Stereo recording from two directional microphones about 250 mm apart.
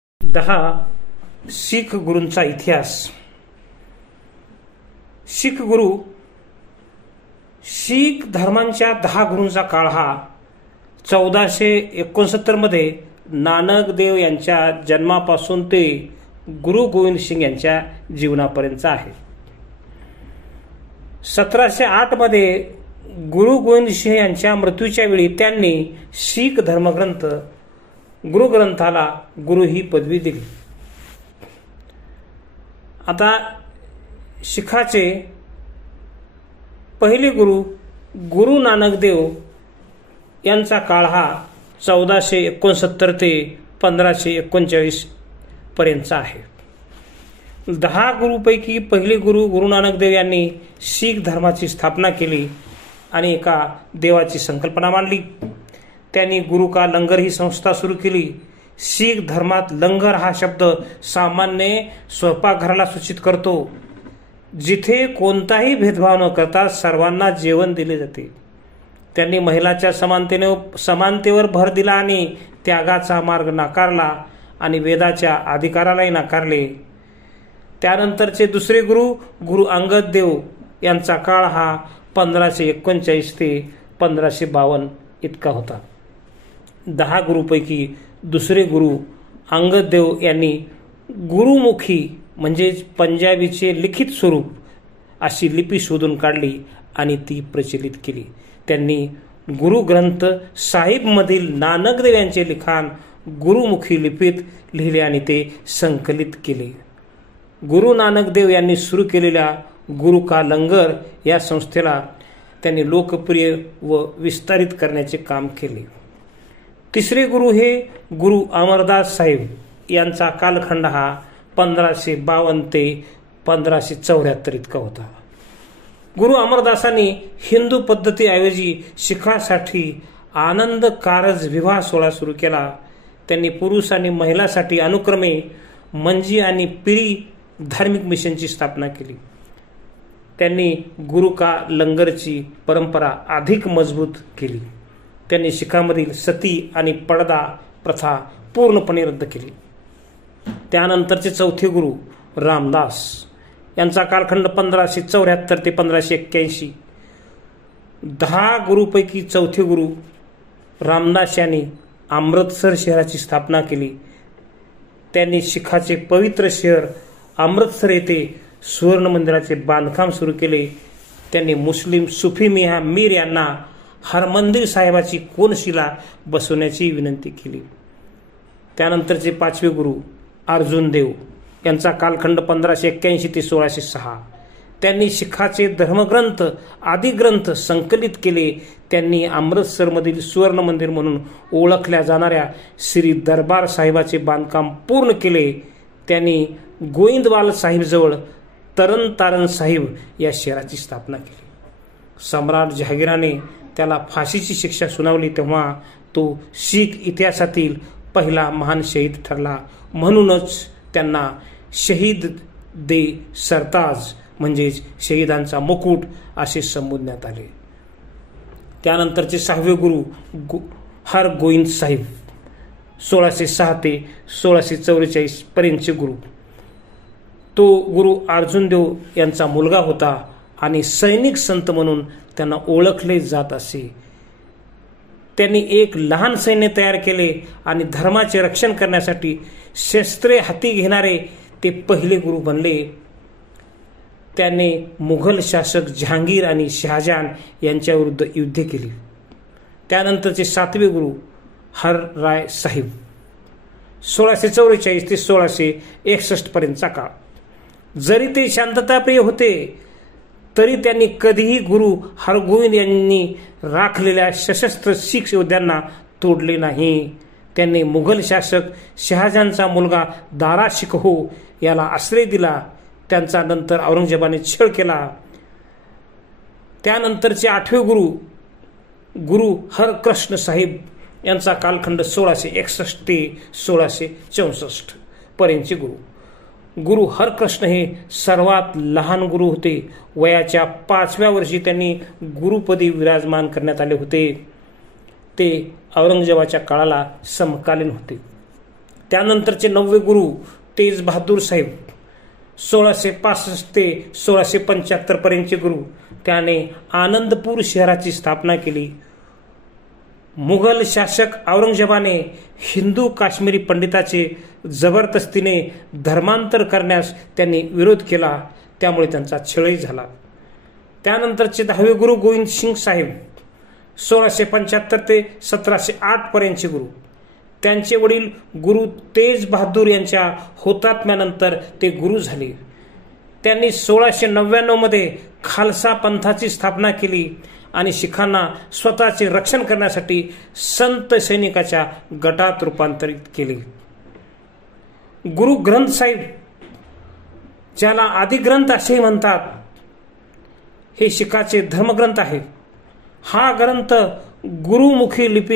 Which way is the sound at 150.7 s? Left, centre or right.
Centre.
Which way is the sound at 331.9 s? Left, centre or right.
Centre.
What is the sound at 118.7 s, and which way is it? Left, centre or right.
A man's voice, centre.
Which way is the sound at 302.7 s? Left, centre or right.
Centre.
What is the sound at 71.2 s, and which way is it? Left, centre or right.
Speech, centre.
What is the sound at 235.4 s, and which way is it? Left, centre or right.
Speech, centre.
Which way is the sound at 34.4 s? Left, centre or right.
Centre.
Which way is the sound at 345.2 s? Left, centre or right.
Centre.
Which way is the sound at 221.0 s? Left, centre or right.
Centre.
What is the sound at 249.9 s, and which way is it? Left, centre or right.
A man's voice, centre.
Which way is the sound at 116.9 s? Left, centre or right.
Centre.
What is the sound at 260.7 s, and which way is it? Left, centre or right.
A man's voice, centre.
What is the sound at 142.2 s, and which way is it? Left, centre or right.
Speech, centre.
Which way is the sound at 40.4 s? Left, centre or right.
Centre.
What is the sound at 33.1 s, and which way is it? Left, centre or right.
A man's voice, centre.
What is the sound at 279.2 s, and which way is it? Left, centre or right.
A man's voice, centre.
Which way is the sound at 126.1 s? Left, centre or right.
Centre.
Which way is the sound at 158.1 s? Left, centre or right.
Centre.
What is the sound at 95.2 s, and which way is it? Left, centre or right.
Speech, centre.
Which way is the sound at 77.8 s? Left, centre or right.
Centre.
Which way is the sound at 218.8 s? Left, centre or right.
Centre.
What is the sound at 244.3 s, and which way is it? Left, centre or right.
A man's voice, centre.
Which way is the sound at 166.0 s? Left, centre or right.
Centre.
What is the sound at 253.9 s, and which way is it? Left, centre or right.
A man's voice, centre.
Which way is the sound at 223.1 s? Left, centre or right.
Centre.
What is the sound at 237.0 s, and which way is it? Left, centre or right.
A man's voice, centre.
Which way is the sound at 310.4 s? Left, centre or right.
Centre.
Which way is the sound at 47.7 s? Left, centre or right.
Centre.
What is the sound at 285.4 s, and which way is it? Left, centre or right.
Speech, centre.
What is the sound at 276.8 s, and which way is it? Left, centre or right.
A man's voice, centre.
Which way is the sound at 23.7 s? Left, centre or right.
Centre.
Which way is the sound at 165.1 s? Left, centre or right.
Centre.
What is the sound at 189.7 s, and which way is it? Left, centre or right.
A man's voice, centre.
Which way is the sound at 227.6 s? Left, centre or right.
Centre.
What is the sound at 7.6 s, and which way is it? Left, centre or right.
Speech, centre.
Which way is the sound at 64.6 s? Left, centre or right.
Centre.